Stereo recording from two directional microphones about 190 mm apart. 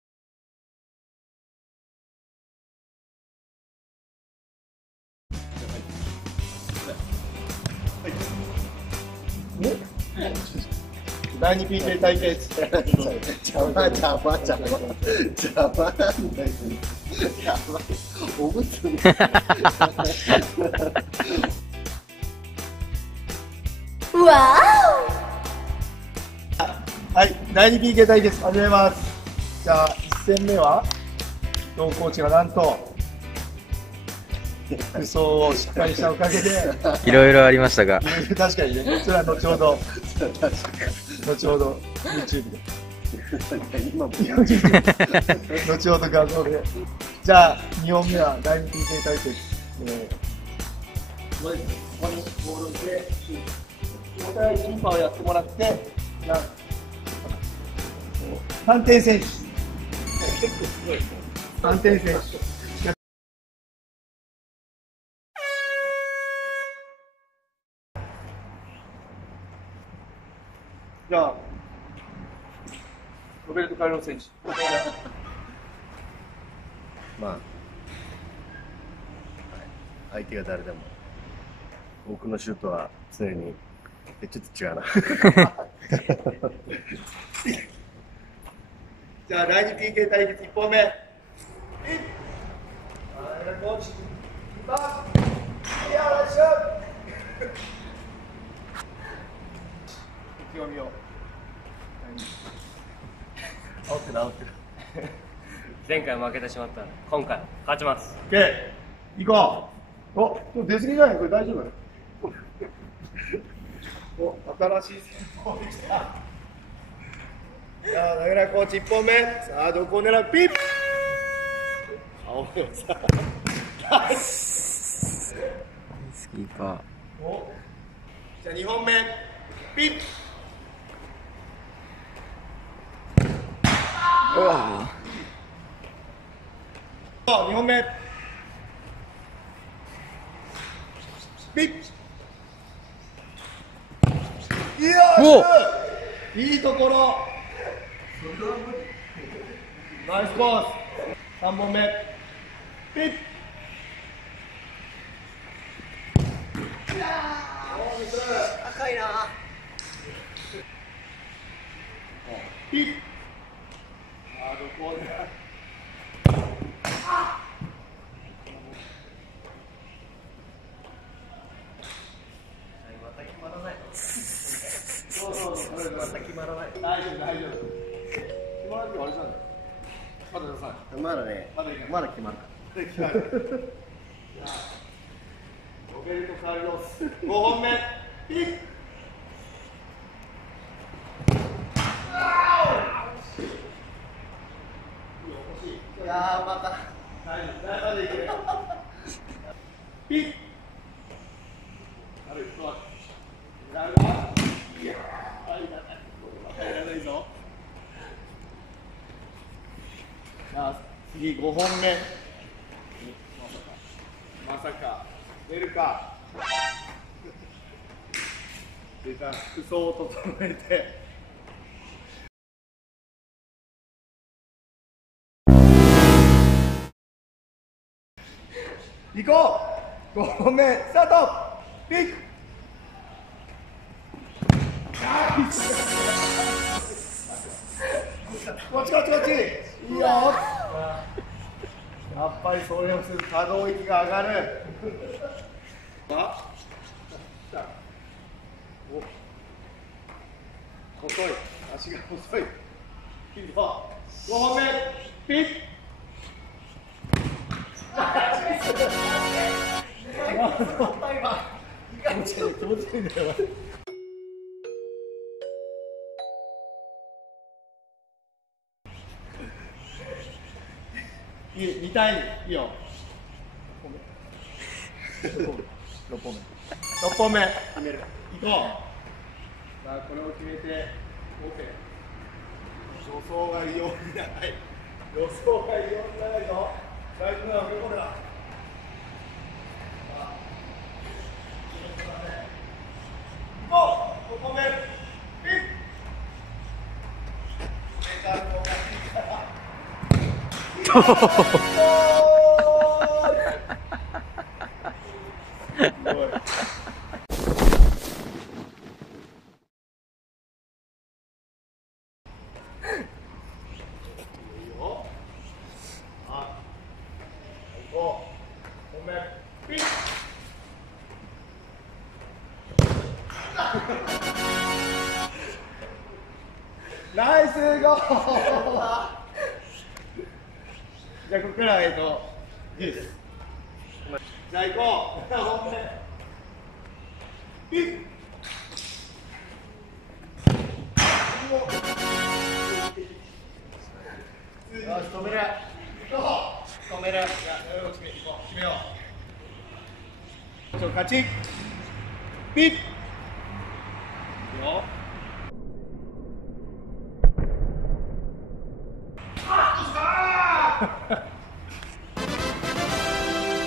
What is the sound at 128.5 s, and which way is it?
A man's voice, 30° right (ahead or behind).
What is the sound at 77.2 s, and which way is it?
Speech, 10° left (ahead or behind).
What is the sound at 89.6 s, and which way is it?
A man's voice, 35° right (ahead or behind).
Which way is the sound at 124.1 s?
15° right (ahead or behind).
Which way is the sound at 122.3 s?
35° right (ahead or behind).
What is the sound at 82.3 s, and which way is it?
Speech, 5° left (ahead or behind).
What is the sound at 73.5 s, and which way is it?
Speech, centre (ahead or behind).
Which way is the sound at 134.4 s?
10° right (ahead or behind).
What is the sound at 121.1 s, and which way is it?
Siren, centre (ahead or behind).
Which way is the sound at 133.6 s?
5° right (ahead or behind).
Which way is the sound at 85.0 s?
10° right (ahead or behind).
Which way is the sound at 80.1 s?
Centre (ahead or behind).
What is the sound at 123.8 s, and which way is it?
Basketball bounce, 35° right (ahead or behind).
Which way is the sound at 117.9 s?
50° right (ahead or behind).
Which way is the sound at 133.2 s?
Centre (ahead or behind).